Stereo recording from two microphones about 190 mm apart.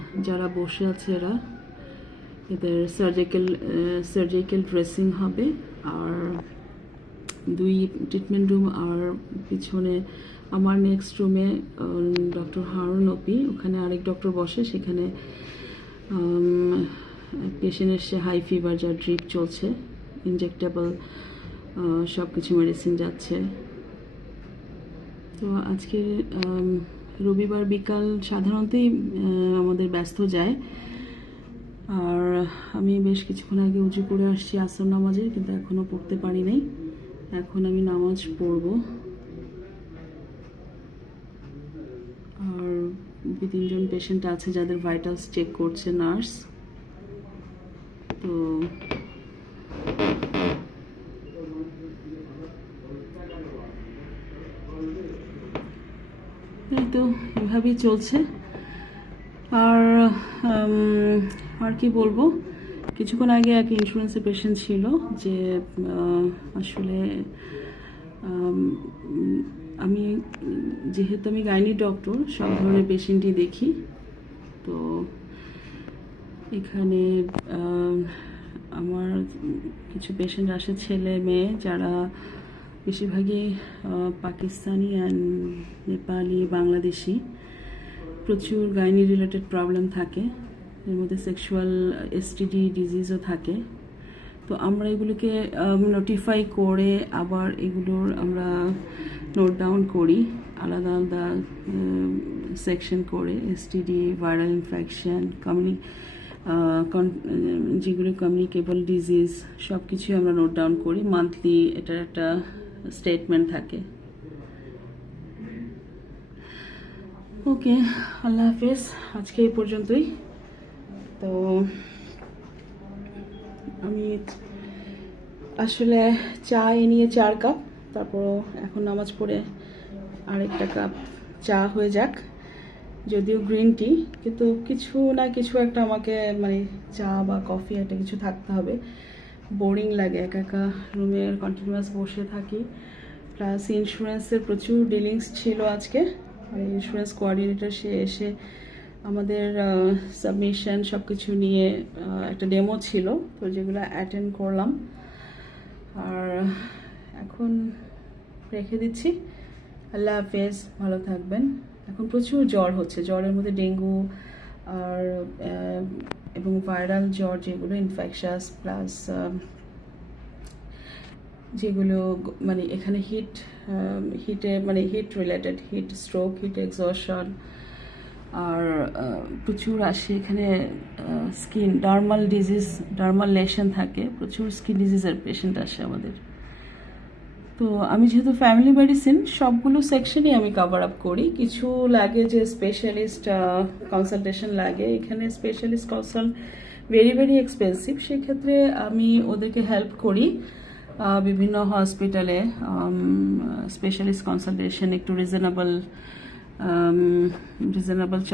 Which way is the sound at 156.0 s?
20° right (ahead or behind).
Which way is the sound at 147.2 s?
20° right (ahead or behind).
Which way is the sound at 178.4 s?
20° right (ahead or behind).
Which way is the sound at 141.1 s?
5° left (ahead or behind).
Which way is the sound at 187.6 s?
10° right (ahead or behind).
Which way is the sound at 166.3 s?
20° right (ahead or behind).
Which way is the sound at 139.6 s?
20° right (ahead or behind).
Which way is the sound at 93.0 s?
10° right (ahead or behind).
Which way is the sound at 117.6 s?
20° right (ahead or behind).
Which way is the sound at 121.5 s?
20° right (ahead or behind).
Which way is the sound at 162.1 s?
25° right (ahead or behind).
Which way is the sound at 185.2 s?
10° right (ahead or behind).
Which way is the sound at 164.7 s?
20° right (ahead or behind).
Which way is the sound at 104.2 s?
15° right (ahead or behind).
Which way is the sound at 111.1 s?
10° right (ahead or behind).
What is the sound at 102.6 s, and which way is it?
Speech, 15° right (ahead or behind).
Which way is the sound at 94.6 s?
10° right (ahead or behind).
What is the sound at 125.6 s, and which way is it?
A woman's voice, 20° right (ahead or behind).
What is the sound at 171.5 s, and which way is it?
Speech, 15° right (ahead or behind).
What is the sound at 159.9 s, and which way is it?
Speech, 20° right (ahead or behind).